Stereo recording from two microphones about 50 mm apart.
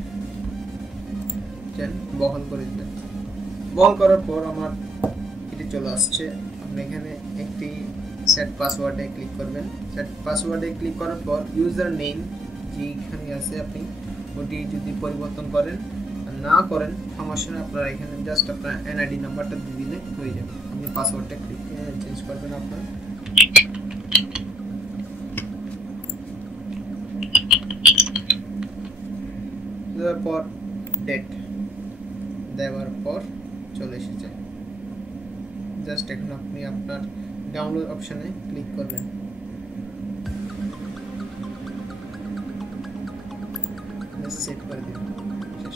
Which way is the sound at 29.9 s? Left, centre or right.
Centre.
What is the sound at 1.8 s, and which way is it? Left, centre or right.
Speech, centre.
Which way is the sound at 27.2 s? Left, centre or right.
Centre.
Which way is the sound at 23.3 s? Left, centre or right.
Centre.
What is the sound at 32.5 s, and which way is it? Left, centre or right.
A man's voice, centre.